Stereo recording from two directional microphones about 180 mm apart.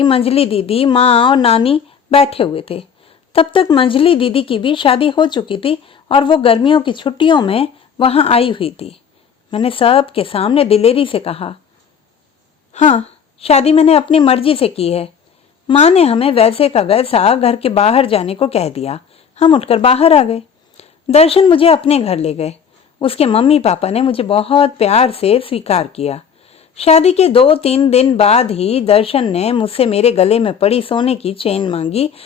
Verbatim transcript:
मंजली दीदी, माँ और नानी बैठे हुए थे। तब तक मंजली दीदी की भी शादी हो चुकी थी और वो गर्मियों की छुट्टियों में वहाँ आई हुई थी। मैंने सब के सामने दिलेरी से कहा, हाँ, शादी मैंने अपनी मर्जी से की है। माँ ने हमें वैसे का वैसा घर के बाहर जाने को कह दिया। हम उठकर बाहर आ गए। दर्शन मुझे अपने घर ले गए। उसके मम्मी पापा ने मुझे बहुत प्यार से स्वीकार किया। शादी के दो तीन दिन बाद ही दर्शन ने मुझसे मेरे गले में पड़ी सोने की चेन मांगी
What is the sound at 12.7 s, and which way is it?
A woman's voice, 40° left (ahead or behind).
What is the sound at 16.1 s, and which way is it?
Speech, 30° left (ahead or behind).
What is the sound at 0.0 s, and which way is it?
A woman's voice, 30° left (ahead or behind).